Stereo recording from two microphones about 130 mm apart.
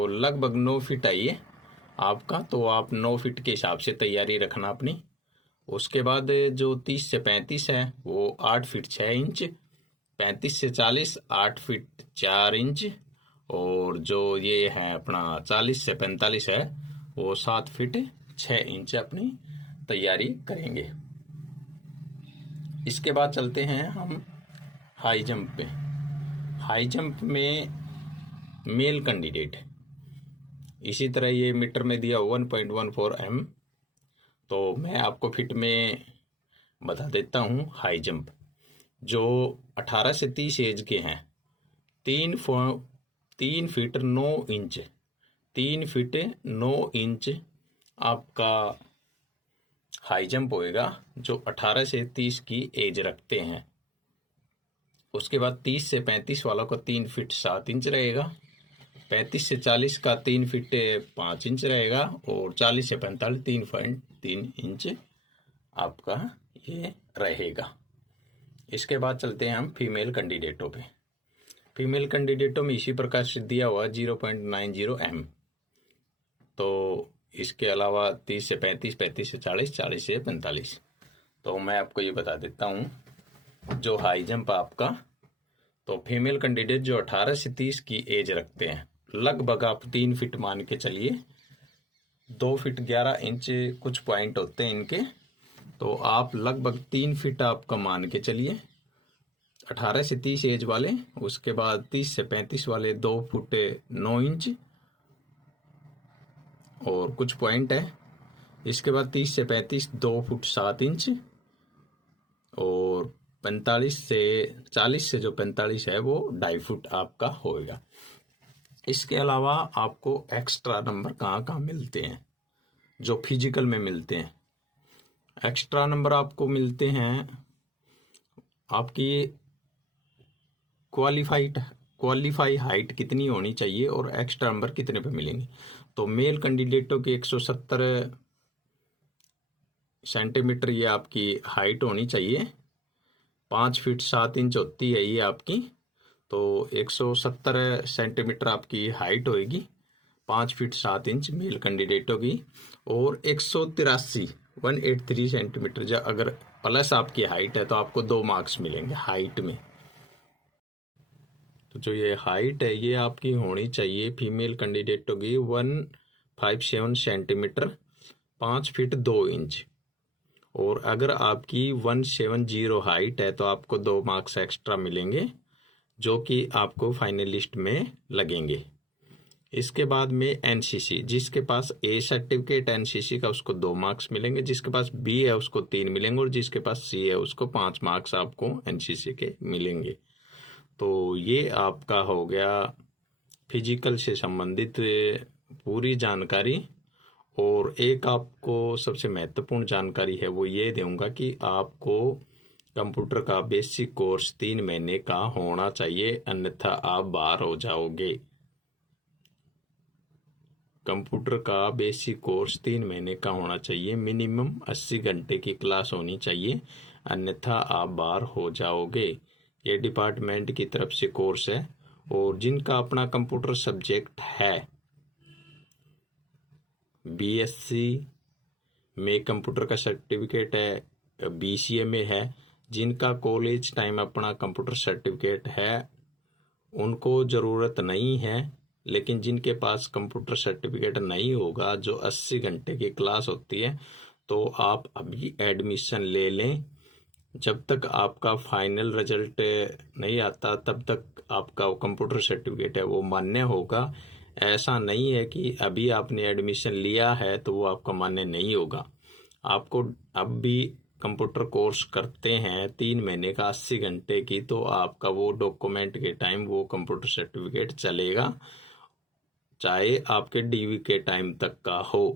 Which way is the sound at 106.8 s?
40° left (ahead or behind).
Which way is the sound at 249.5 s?
50° left (ahead or behind).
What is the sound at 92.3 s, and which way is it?
Speech, 50° left (ahead or behind).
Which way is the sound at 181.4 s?
55° left (ahead or behind).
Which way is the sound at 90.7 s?
45° left (ahead or behind).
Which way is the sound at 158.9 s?
40° left (ahead or behind).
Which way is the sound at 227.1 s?
55° left (ahead or behind).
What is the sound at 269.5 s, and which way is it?
Speech, 45° left (ahead or behind).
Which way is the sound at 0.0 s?
50° left (ahead or behind).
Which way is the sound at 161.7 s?
55° left (ahead or behind).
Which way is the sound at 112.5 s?
40° left (ahead or behind).